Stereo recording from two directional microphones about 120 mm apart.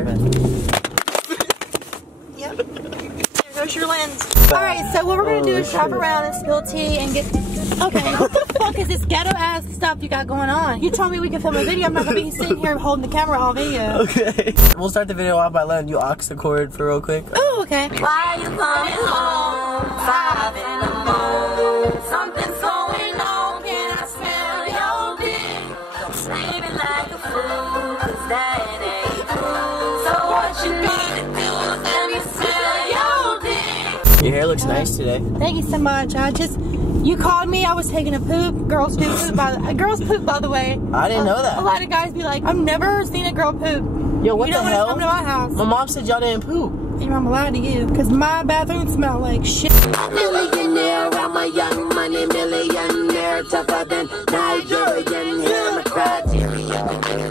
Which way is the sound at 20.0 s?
5° right (ahead or behind).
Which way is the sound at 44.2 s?
15° left (ahead or behind).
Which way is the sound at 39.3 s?
15° right (ahead or behind).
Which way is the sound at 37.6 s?
15° right (ahead or behind).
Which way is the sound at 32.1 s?
10° right (ahead or behind).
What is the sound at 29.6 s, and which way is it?
Music, centre (ahead or behind).